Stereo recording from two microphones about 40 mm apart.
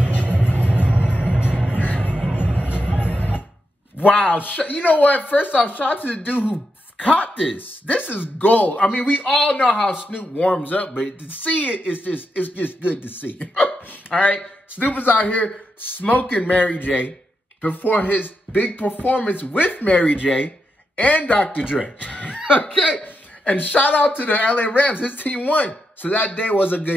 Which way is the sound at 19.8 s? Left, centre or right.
Left.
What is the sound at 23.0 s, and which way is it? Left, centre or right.
Chuckle, left.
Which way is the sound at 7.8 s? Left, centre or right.
Left.